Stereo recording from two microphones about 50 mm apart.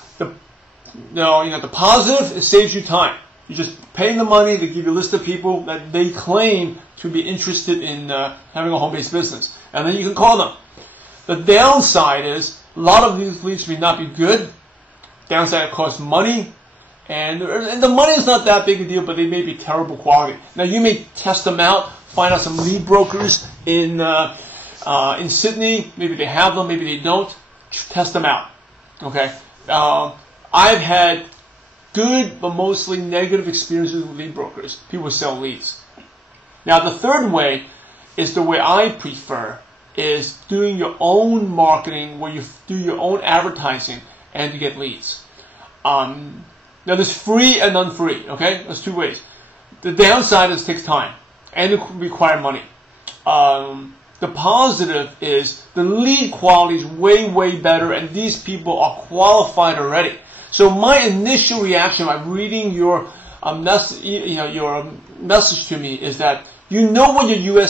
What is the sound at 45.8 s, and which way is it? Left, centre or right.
Speech, right.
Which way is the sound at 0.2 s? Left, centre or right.
Right.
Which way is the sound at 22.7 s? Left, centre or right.
Right.